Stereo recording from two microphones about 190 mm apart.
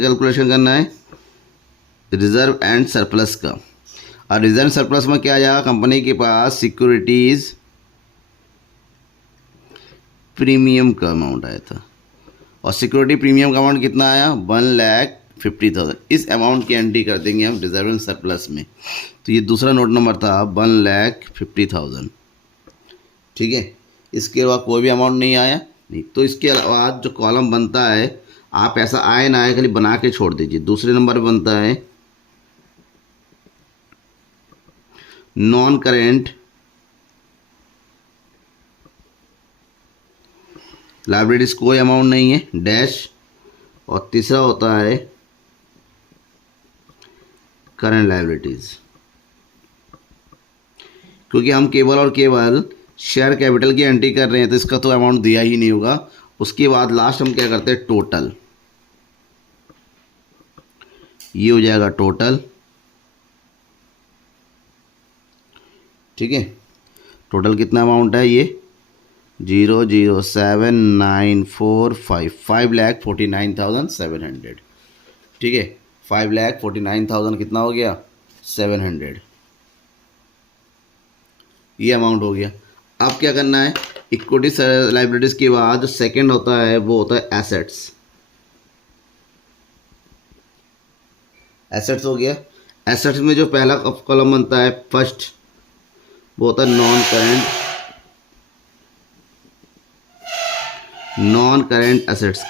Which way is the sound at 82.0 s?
40° left (ahead or behind).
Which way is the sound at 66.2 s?
25° left (ahead or behind).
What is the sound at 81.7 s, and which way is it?
Speech, 40° left (ahead or behind).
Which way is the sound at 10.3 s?
50° left (ahead or behind).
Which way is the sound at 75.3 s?
40° left (ahead or behind).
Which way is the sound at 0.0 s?
50° left (ahead or behind).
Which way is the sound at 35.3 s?
60° left (ahead or behind).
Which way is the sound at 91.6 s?
25° left (ahead or behind).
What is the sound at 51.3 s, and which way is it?
Speech, 55° left (ahead or behind).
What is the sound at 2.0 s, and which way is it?
Speech, 55° left (ahead or behind).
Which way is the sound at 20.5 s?
50° left (ahead or behind).